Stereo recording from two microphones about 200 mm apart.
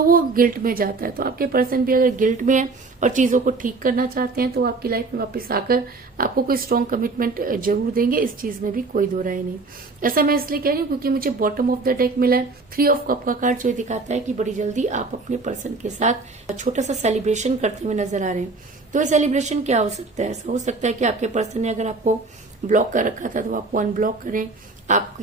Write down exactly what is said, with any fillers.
वो गिल्ट में जाता है। तो आपके पर्सन भी अगर गिल्ट में है और चीजों को ठीक करना चाहते हैं तो आपकी लाइफ में वापस आकर आपको कोई स्ट्रॉन्ग कमिटमेंट जरूर देंगे, इस चीज में भी कोई दो राय नहीं। ऐसा मैं इसलिए कह रही हूँ क्योंकि मुझे बॉटम ऑफ द डेक मिला है थ्री ऑफ कप का कार्ड, जो दिखाता है कि बड़ी जल्दी आप अपने पर्सन के साथ छोटा सा सेलिब्रेशन करते हुए नजर आ रहे हैं। तो ये सेलिब्रेशन क्या हो सकता है? ऐसा हो सकता है कि आपके पर्सन ने अगर आपको ब्लॉक कर रखा था तो आपको अनब्लॉक करें, आपकी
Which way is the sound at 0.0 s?
45° right (ahead or behind).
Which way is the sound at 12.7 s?
45° right (ahead or behind).